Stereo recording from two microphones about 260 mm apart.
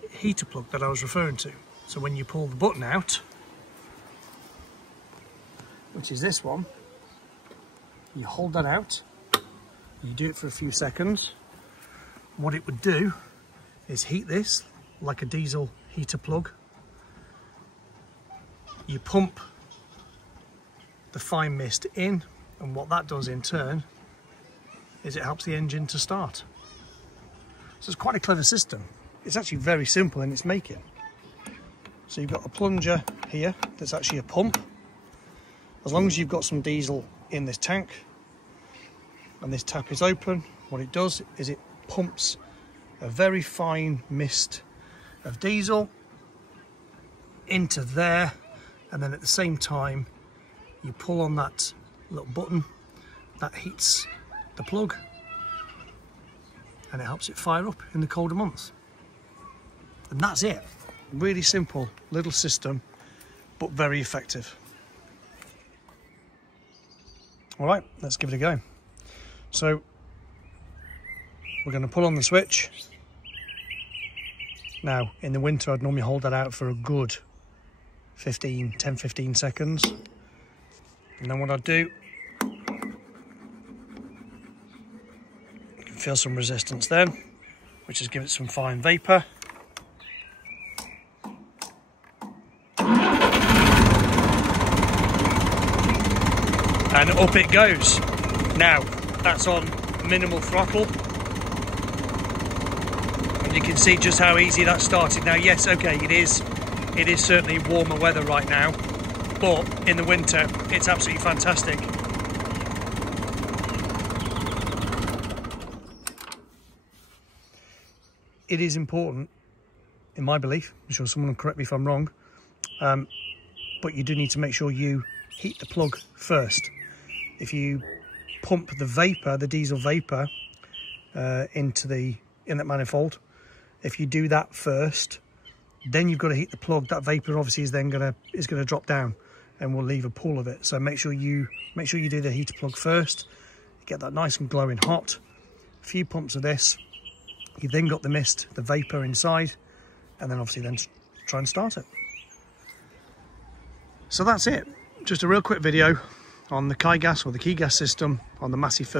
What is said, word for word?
heater plug that I was referring to. So when you pull the button out, which is this one, you hold that out, you do it for a few seconds. What it would do is heat this like a diesel heater plug. You pump the fine mist in, and what that does in turn is it helps the engine to start. So it's quite a clever system. It's actually very simple in its making. So you've got a plunger here that's actually a pump. As long as you've got some diesel in this tank and this tap is open, what it does is it pumps a very fine mist of diesel into there, and then at the same time you pull on that little button that heats the plug and it helps it fire up in the colder months. And that's it. Really simple little system, but very effective. All right, let's give it a go. So we're going to pull on the switch. Now, in the winter, I'd normally hold that out for a good fifteen, ten, fifteen seconds. And then what I'd do, you can feel some resistance then, which is give it some fine vapor. And up it goes. Now, that's on minimal throttle. And you can see just how easy that started. Now, yes, okay, it is, it is certainly warmer weather right now, but in the winter, it's absolutely fantastic. It is important, in my belief, I'm sure someone will correct me if I'm wrong, um, but you do need to make sure you heat the plug first. If you pump the vapor, the diesel vapor, uh, into the inlet manifold, if you do that first, then you've got to heat the plug. That vapor obviously is then gonna is gonna drop down, and will leave a pool of it. So make sure you make sure you do the heater plug first. Get that nice and glowing hot. A few pumps of this. You've then got the mist, the vapor inside, and then obviously then try and start it. So that's it. Just a real quick video on the Kaigas or the Keygas system on the Massey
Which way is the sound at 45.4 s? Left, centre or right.
Centre.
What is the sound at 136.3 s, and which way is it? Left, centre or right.
Speech, centre.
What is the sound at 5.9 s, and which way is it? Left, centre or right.
Speech, centre.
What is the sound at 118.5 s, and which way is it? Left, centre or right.
Speech, centre.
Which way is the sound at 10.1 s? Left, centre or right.
Centre.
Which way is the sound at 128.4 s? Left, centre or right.
Centre.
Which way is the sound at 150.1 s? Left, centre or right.
Centre.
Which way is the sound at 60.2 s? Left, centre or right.
Centre.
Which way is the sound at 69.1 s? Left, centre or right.
Centre.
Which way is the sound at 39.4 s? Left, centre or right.
Centre.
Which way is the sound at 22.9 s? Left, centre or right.
Centre.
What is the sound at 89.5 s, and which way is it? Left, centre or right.
Typing, centre.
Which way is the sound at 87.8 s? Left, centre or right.
Centre.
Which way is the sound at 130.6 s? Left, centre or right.
Centre.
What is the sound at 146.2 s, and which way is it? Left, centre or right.
Speech, centre.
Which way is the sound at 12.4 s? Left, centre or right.
Centre.